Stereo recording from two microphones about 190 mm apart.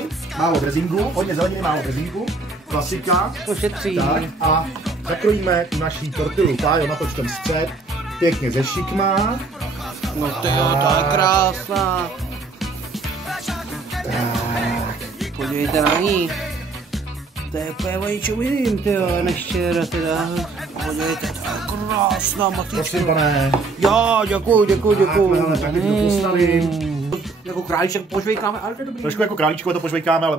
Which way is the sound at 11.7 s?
5° left (ahead or behind).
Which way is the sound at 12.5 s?
Centre (ahead or behind).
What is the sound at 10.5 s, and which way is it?
Music, 20° left (ahead or behind).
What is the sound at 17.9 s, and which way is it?
A man's voice, 10° left (ahead or behind).